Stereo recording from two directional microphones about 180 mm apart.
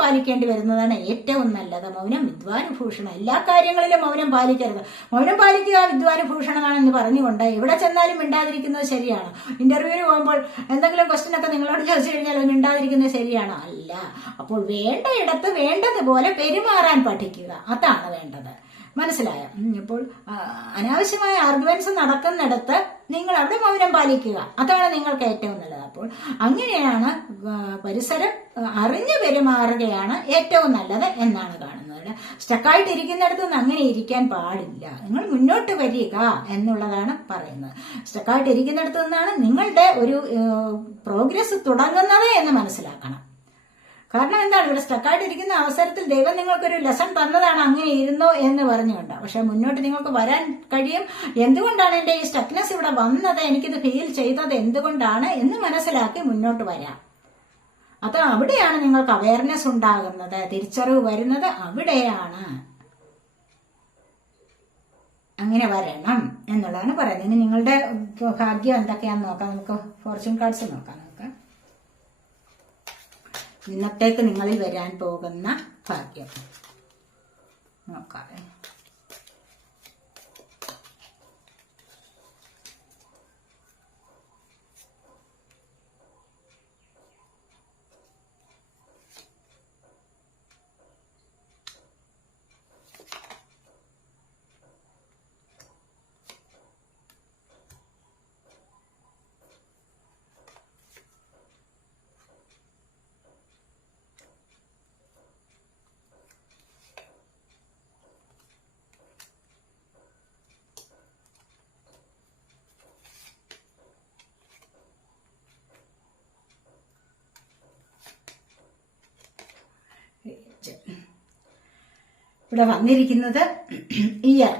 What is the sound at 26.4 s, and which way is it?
A woman's voice, 25° right (ahead or behind).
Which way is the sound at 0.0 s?
30° right (ahead or behind).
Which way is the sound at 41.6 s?
30° right (ahead or behind).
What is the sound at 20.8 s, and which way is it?
A woman's voice, 25° right (ahead or behind).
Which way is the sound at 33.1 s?
30° right (ahead or behind).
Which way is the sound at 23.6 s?
30° right (ahead or behind).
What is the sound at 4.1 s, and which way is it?
A woman's voice, 30° right (ahead or behind).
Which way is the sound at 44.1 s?
30° right (ahead or behind).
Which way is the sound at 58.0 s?
25° right (ahead or behind).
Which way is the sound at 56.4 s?
30° right (ahead or behind).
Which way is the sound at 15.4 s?
30° right (ahead or behind).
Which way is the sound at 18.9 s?
25° right (ahead or behind).